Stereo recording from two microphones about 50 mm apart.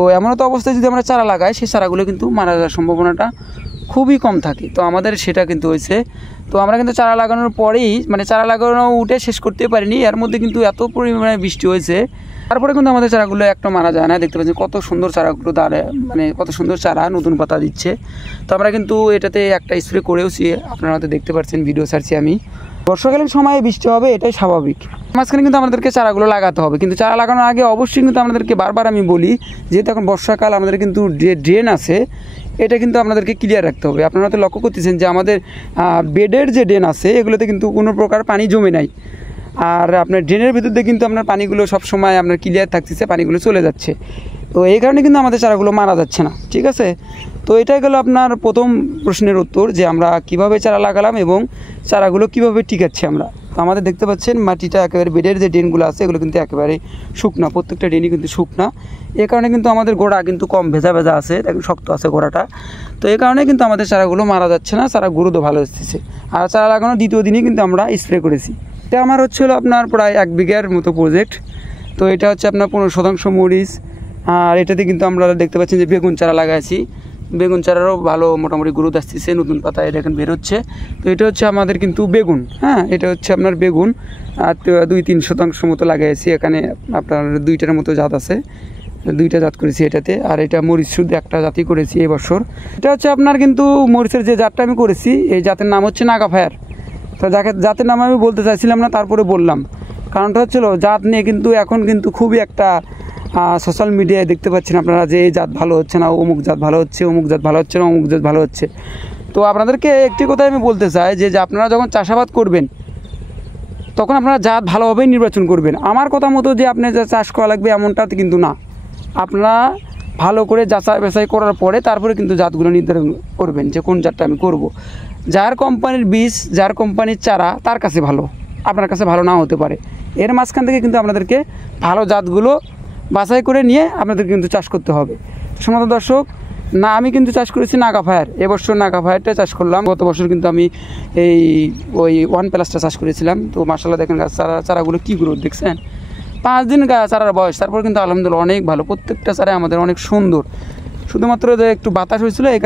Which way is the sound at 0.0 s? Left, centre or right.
Centre.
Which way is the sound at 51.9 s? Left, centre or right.
Right.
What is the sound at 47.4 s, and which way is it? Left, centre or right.
Speech, centre.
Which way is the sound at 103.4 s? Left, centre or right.
Right.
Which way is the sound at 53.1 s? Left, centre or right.
Right.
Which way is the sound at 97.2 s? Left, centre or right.
Right.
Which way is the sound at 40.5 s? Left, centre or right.
Centre.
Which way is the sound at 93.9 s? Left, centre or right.
Right.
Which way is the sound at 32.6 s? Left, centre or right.
Centre.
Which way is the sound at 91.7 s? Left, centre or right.
Right.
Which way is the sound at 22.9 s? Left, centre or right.
Right.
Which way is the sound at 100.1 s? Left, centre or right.
Right.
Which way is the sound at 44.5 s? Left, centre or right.
Centre.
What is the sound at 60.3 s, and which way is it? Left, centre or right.
Speech, centre.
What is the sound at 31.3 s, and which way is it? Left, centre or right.
Speech, right.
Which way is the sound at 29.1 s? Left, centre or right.
Right.